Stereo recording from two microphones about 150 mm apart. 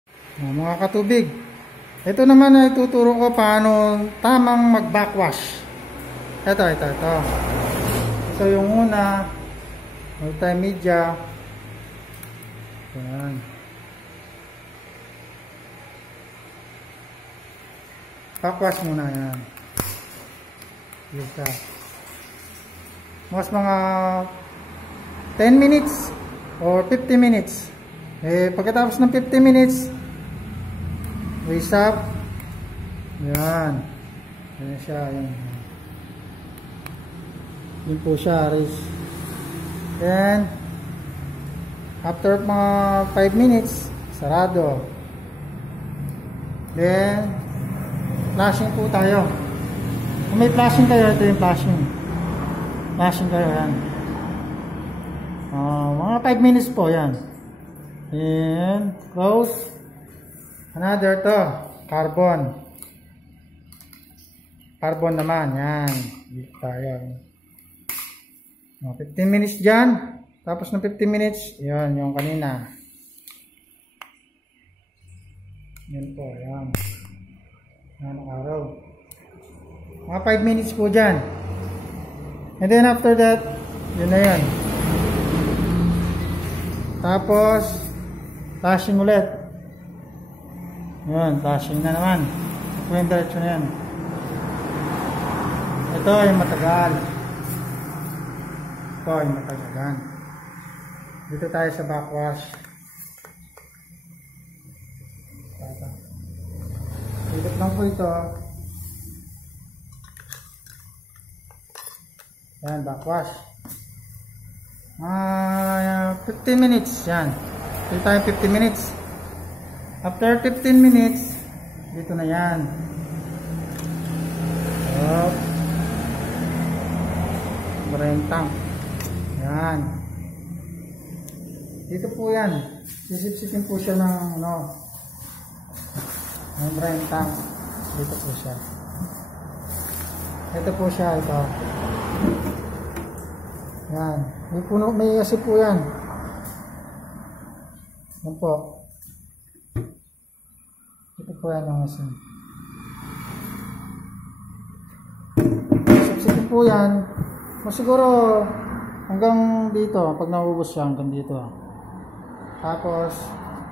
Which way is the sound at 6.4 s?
Centre (ahead or behind).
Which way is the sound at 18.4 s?
15° right (ahead or behind).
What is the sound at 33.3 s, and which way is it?
A woman's voice, 5° left (ahead or behind).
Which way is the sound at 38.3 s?
40° right (ahead or behind).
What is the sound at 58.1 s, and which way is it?
Speech, centre (ahead or behind).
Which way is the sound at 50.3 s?
5° right (ahead or behind).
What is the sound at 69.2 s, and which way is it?
Speech, 10° left (ahead or behind).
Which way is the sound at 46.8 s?
Centre (ahead or behind).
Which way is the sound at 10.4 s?
Centre (ahead or behind).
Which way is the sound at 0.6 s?
Centre (ahead or behind).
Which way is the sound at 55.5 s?
Centre (ahead or behind).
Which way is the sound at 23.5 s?
5° right (ahead or behind).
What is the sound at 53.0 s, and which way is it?
Speech, centre (ahead or behind).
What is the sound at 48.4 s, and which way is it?
Speech, centre (ahead or behind).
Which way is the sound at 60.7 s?
15° left (ahead or behind).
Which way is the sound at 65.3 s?
10° left (ahead or behind).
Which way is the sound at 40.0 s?
15° right (ahead or behind).